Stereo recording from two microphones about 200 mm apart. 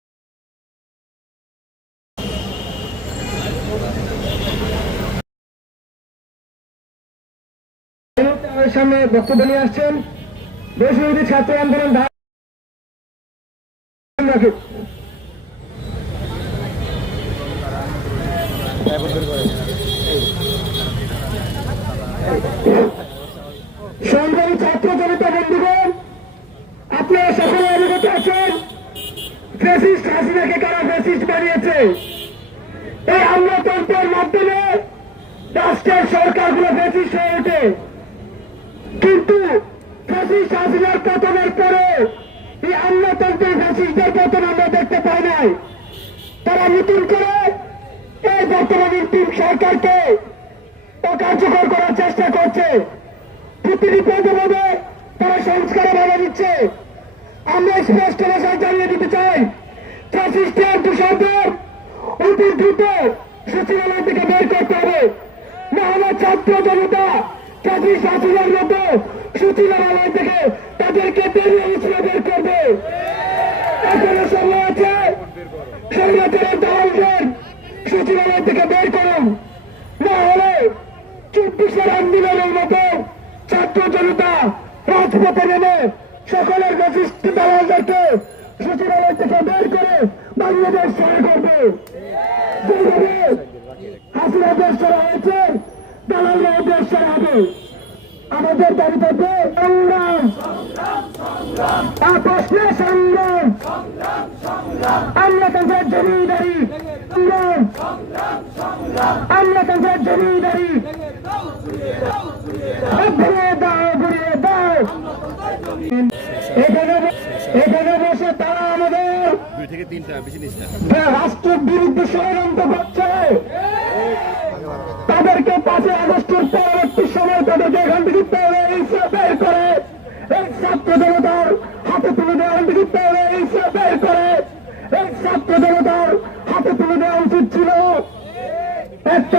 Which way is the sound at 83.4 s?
60° right (ahead or behind).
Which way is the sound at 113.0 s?
60° right (ahead or behind).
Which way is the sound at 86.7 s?
45° right (ahead or behind).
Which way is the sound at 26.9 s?
50° right (ahead or behind).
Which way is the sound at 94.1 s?
60° right (ahead or behind).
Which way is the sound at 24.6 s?
45° right (ahead or behind).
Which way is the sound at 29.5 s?
50° right (ahead or behind).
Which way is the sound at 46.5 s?
45° right (ahead or behind).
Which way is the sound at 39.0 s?
50° right (ahead or behind).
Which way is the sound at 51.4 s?
40° right (ahead or behind).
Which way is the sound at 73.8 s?
55° right (ahead or behind).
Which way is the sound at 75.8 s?
60° right (ahead or behind).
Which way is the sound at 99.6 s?
55° right (ahead or behind).